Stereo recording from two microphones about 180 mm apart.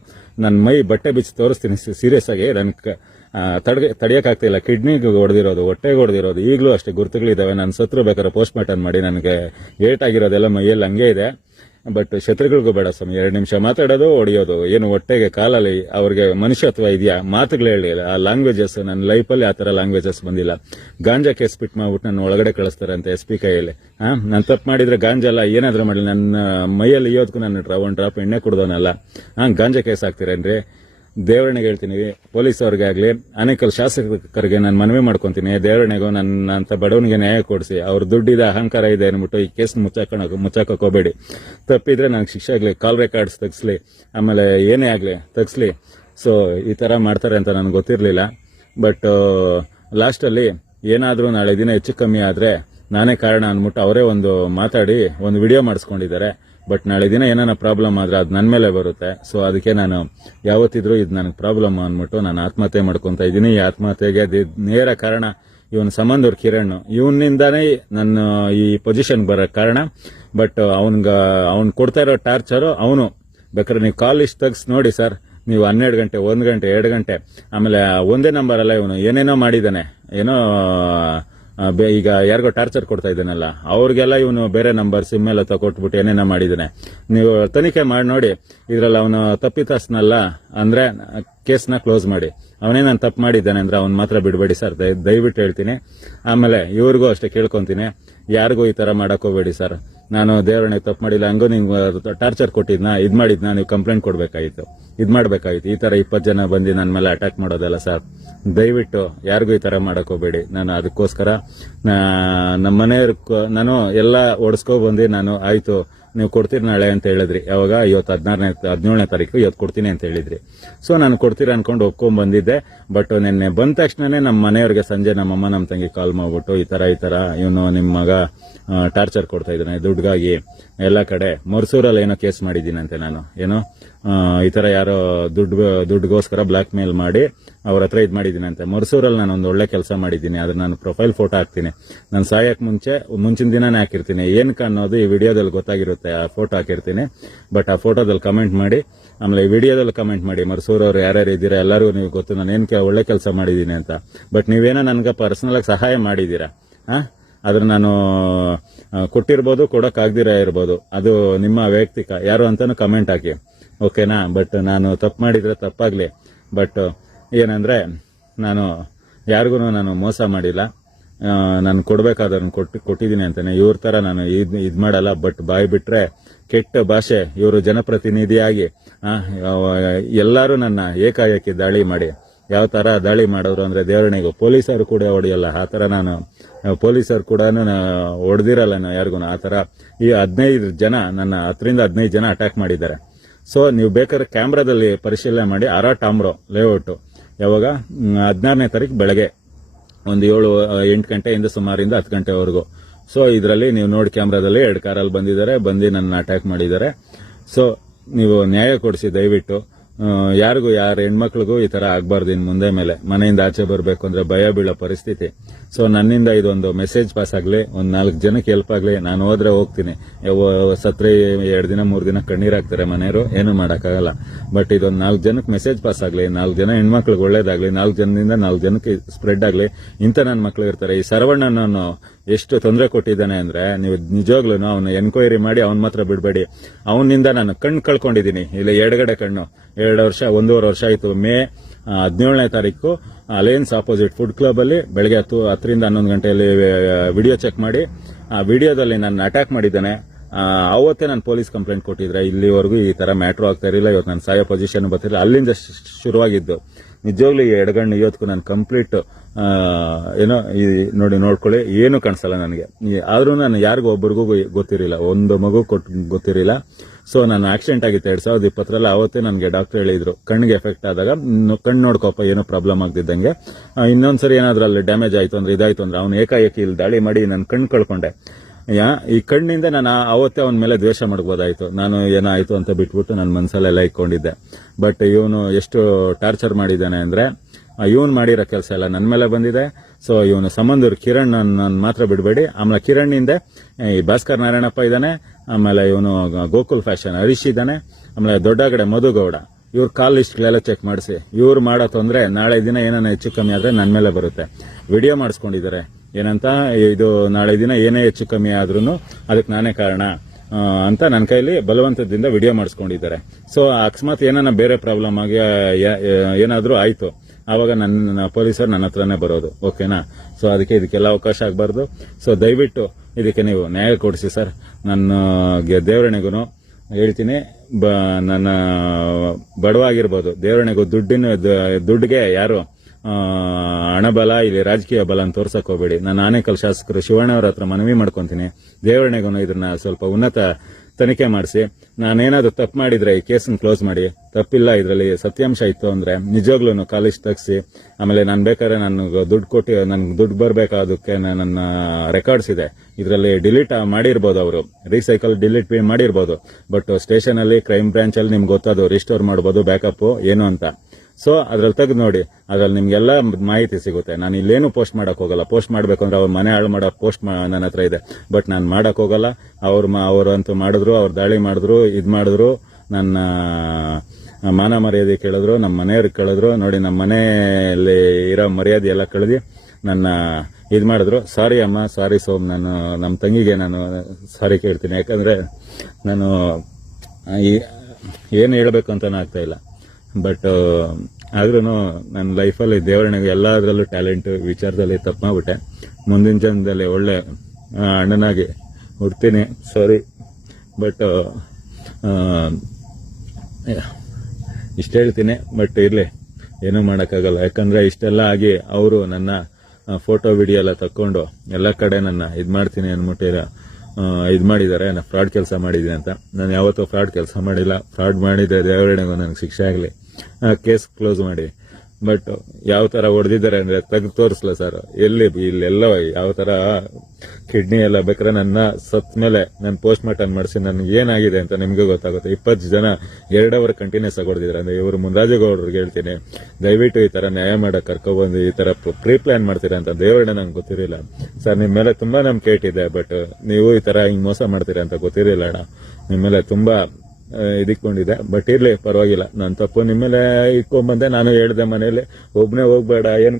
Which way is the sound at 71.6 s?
25° left (ahead or behind).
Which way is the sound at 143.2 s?
25° left (ahead or behind).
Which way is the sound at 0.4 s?
20° left (ahead or behind).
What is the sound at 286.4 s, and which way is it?
Speech, 20° left (ahead or behind).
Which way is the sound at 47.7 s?
20° left (ahead or behind).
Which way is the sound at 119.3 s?
25° left (ahead or behind).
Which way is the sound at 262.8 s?
20° left (ahead or behind).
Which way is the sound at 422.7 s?
20° left (ahead or behind).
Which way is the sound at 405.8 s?
20° left (ahead or behind).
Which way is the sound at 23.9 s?
25° left (ahead or behind).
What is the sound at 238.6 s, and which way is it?
A man's voice, 20° left (ahead or behind).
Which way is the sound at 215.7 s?
25° left (ahead or behind).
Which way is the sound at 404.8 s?
20° left (ahead or behind).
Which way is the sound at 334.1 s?
20° left (ahead or behind).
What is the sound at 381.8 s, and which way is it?
Speech, 20° left (ahead or behind).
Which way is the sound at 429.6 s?
20° left (ahead or behind).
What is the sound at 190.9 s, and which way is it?
Speech, 25° left (ahead or behind).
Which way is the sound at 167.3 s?
20° left (ahead or behind).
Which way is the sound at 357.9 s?
20° left (ahead or behind).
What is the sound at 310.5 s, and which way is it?
Speech, 25° left (ahead or behind).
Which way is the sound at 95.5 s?
20° left (ahead or behind).